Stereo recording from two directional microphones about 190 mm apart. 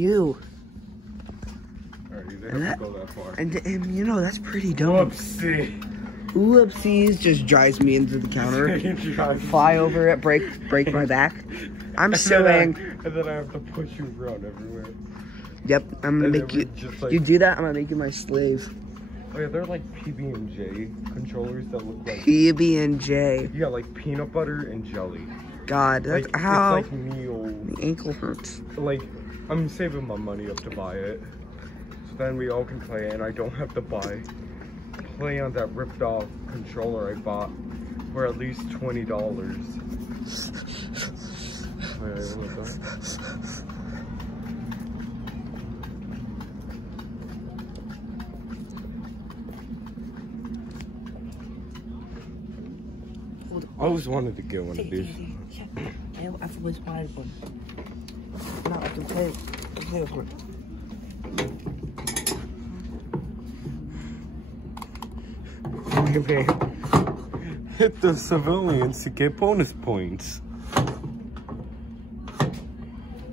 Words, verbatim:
You. Alright, you didn't have to go that far. And, and you know, that's pretty dumb. Whoopsie. Whoopsies just drives me into the counter. Fly over it, break break my back. I'm so angry. And then I have to push you around everywhere. Yep, I'm gonna and make you. Like, you do that, I'm gonna make you my slave. Oh yeah, they're like P B and J controllers that look like P B and J. Yeah, like peanut butter and jelly. God, that's like, how. It's like meal. The ankle hurts. Like, I'm saving my money up to buy it, so then we all can play, and I don't have to buy. Play on that ripped off controller I bought for at least twenty dollars. Wait, wait, what's that? I always wanted to get one of these. I've always wanted one. Now I can play, I can play with one. Hit the civilians to get bonus points.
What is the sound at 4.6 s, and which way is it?
A man's voice, 5° left (ahead or behind).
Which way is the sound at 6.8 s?
45° left (ahead or behind).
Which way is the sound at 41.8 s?
20° right (ahead or behind).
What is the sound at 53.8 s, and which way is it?
Speech, 10° right (ahead or behind).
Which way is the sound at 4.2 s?
15° right (ahead or behind).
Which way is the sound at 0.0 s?
25° right (ahead or behind).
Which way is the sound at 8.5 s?
Centre (ahead or behind).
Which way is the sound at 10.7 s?
10° right (ahead or behind).